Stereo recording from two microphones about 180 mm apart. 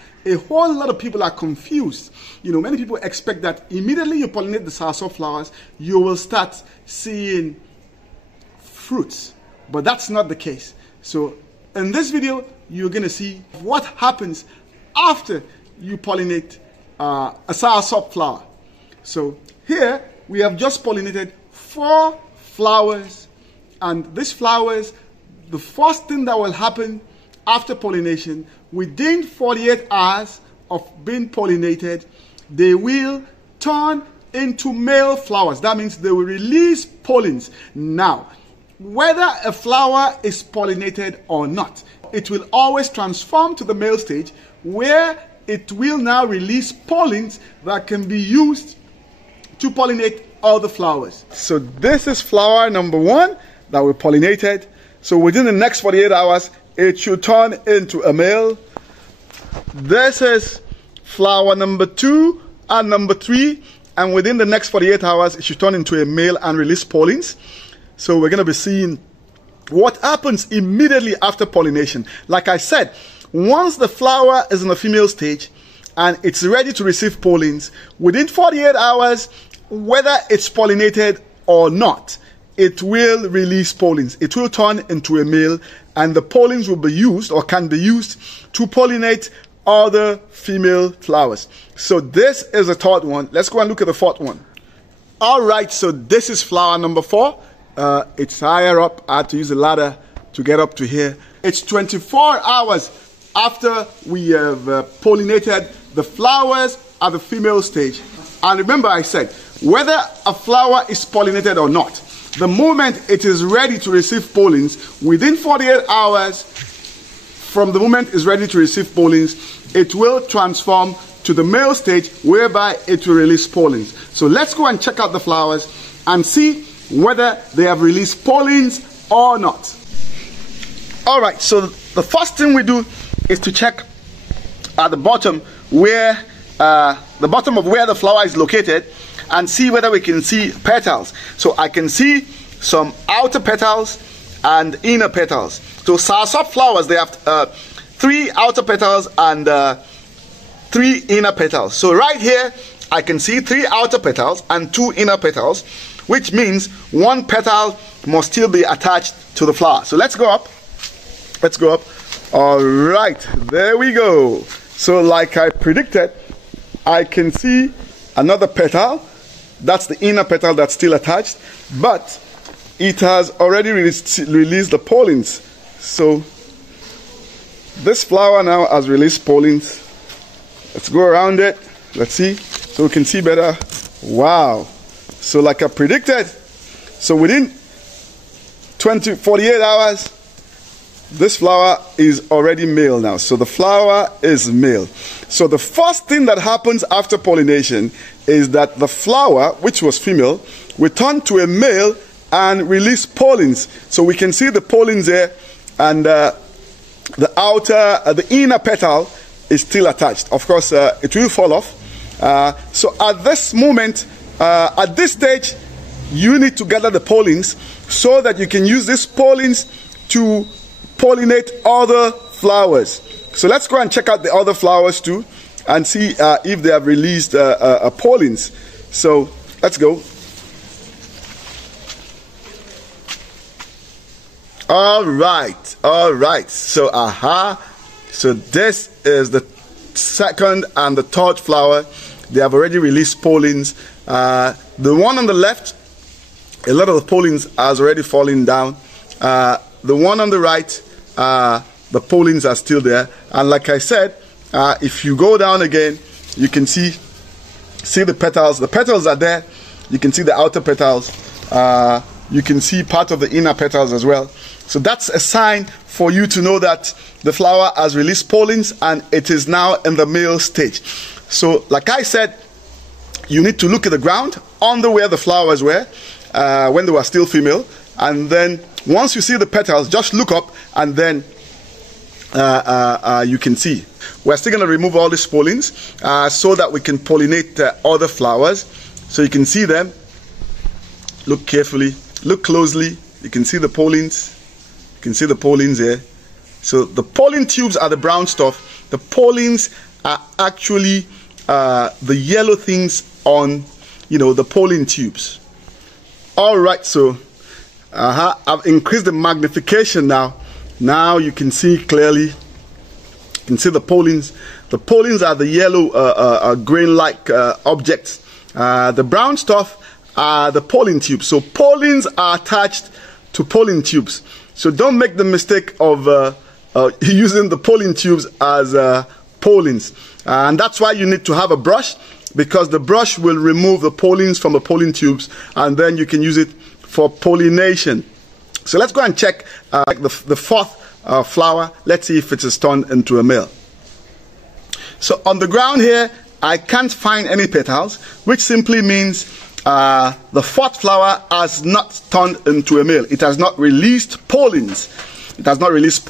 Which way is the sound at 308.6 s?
Centre (ahead or behind).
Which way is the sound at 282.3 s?
Centre (ahead or behind).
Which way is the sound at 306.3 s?
Centre (ahead or behind).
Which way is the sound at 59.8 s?
Centre (ahead or behind).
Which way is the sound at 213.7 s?
Centre (ahead or behind).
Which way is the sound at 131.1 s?
Centre (ahead or behind).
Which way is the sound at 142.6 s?
Centre (ahead or behind).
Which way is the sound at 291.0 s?
5° left (ahead or behind).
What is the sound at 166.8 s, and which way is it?
Speech, 10° left (ahead or behind).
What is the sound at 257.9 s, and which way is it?
Speech, centre (ahead or behind).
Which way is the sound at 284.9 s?
5° left (ahead or behind).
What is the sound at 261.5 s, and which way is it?
Speech, 5° left (ahead or behind).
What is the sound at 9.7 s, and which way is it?
A man's voice, 5° left (ahead or behind).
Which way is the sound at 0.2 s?
Centre (ahead or behind).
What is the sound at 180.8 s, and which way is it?
Speech, 10° left (ahead or behind).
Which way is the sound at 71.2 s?
Centre (ahead or behind).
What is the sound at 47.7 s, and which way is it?
A man's voice, 5° left (ahead or behind).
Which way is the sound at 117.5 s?
5° left (ahead or behind).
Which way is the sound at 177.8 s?
Centre (ahead or behind).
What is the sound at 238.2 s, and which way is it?
Speech, 5° left (ahead or behind).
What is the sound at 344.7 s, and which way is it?
A man's voice, centre (ahead or behind).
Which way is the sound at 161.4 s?
5° left (ahead or behind).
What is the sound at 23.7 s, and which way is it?
Speech, centre (ahead or behind).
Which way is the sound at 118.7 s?
5° left (ahead or behind).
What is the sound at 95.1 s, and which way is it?
A man's voice, centre (ahead or behind).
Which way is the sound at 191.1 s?
Centre (ahead or behind).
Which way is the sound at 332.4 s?
Centre (ahead or behind).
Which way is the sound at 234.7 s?
Centre (ahead or behind).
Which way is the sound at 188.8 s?
Centre (ahead or behind).